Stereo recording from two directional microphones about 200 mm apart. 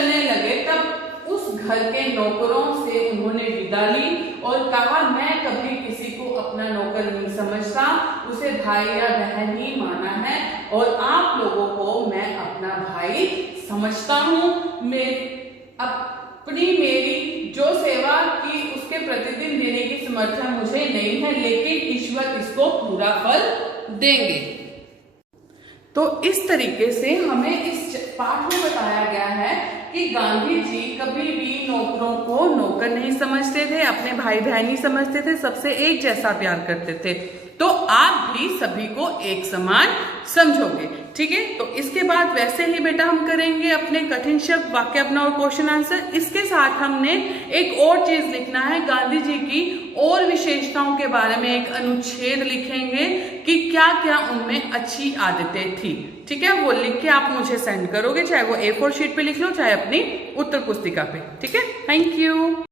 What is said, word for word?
चलने लगे तब उस घर के नौकरों से उन्होंने विदा ली और कहा, मैं कभी किसी को अपना नौकर नहीं समझता, उसे भाई या बहन ही माना है और आप लोगों को मैं अपना भाई समझता हूँ। मैं अपनी मेरी जो सेवा की उसके प्रतिदिन देने की समर्थ मुझे नहीं है, लेकिन ईश्वर इसको पूरा फल देंगे। तो इस तरीके से हमें इस पाठ में बताया गया है कि गांधी जी कभी भी नौकरों को नौकर नहीं समझते थे, अपने भाई बहन ही समझते थे, सबसे एक जैसा प्यार करते थे। तो आप भी सभी को एक समान समझोगे, ठीक है। तो इसके बाद वैसे ही बेटा हम करेंगे अपने कठिन शब्द, वाक्य अपना और क्वेश्चन आंसर। इसके साथ हमने एक और चीज लिखना है, गांधी जी की और विशेषताओं के बारे में एक अनुच्छेद लिखेंगे कि क्या क्या उनमें अच्छी आदतें थी, ठीक है। वो लिख के आप मुझे सेंड करोगे, चाहे वो ए फोर शीट पे लिख लो, चाहे अपनी उत्तर पुस्तिका पे, ठीक है। Thank you.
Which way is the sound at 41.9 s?
Centre (ahead or behind).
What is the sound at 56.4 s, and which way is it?
A woman's voice, centre (ahead or behind).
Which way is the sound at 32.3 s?
10° right (ahead or behind).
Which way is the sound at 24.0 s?
45° right (ahead or behind).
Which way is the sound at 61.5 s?
10° right (ahead or behind).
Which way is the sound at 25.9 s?
5° right (ahead or behind).